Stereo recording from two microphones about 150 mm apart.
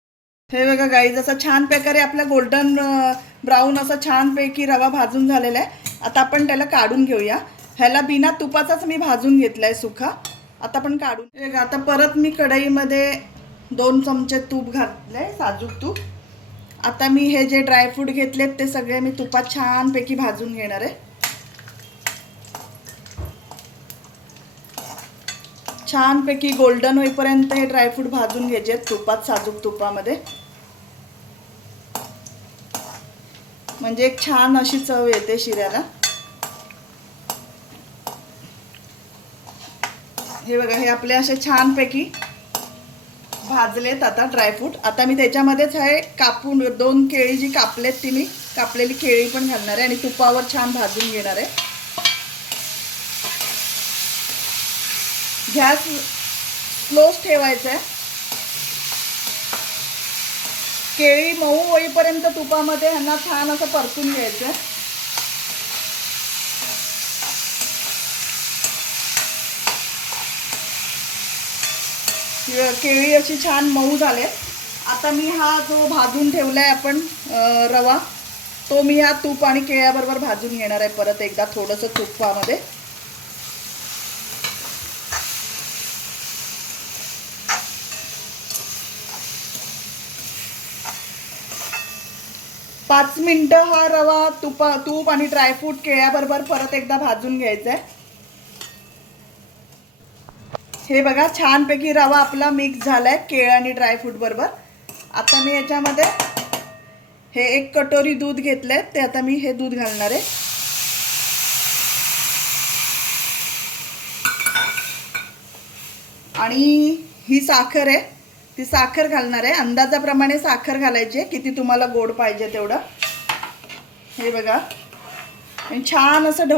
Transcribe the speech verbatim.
हे बघा गाईज, असा छान प्रकारे आपला गोल्डन ब्राऊन असा छानपैकी रवा भाजून झालेला आहे. आता आपण त्याला काढून घेऊया. ह्याला बिना तुपाचाच मी भाजून घेतला आहे सुखा. आता आपण काढून हे बघा. आता परत मी कढईमध्ये दोन चमचे तूप घातले, साजूक तूप. आता मी हे जे ड्रायफ्रूट घेतलेत ते सगळे मी तुपात छानपैकी भाजून घेणार आहे. छानपैकी गोल्डन होईपर्यंत हे ड्रायफ्रूट भाजून घ्यायचे तुपात, साजूक तुपामध्ये. म्हणजे एक छान अशी चव येते शिऱ्याला. हे बघा, हे आपले असे छानपैकी भाजलेत आता ड्रायफ्रूट. आता मी त्याच्यामध्येच हे कापून दोन केळी जी कापलेत ती मी कापलेली केळी पण घालणार आहे आणि तुपावर छान भाजून घेणार आहे. गॅस स्लोच ठेवायचा आहे. केळी मऊ होईपर्यंत तुपामध्ये ह्यांना छान असं परतून घ्यायचं आहे. केळी अशी छान मऊ झाले. आता मी हा जो भाजून ठेवला आहे आपण रवा, तो मी ह्या तूप आणि केळ्याबरोबर भाजून घेणार आहे परत एकदा थोडंसं तुपामध्ये. पाच मिनटं हा रवा तुपा तूप आणि ड्रायफ्रूट केळ्याबरोबर परत एकदा भाजून घ्यायचा आहे. हे बघा, छानपैकी रवा आपला मिक्स झालाय केळं आणि ड्रायफ्रूट बरोबर. आता मी याच्यामध्ये हे एक कटोरी दूध घेतलंय, ते आता मी हे दूध घालणार आहे. आणि ही साखर आहे, ती साखर घालणार आहे. अंदाजाप्रमाणे साखर घालायची, किती तुम्हाला गोड पाहिजे तेवढं. हे बघा, छान असं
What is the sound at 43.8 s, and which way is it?
A woman's voice, 90° left.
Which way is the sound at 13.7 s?
70° left (ahead or behind).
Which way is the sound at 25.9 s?
70° left (ahead or behind).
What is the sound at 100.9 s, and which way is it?
A woman's voice, 90° left.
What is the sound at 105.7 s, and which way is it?
Dishes, 90° left.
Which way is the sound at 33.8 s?
90° left.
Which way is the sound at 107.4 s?
70° left (ahead or behind).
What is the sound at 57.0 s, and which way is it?
Speech, 90° left.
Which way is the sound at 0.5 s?
90° left.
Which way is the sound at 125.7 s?
60° left (ahead or behind).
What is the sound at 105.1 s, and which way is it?
A woman's voice, 90° left.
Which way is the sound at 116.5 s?
90° left.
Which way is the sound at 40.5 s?
90° left.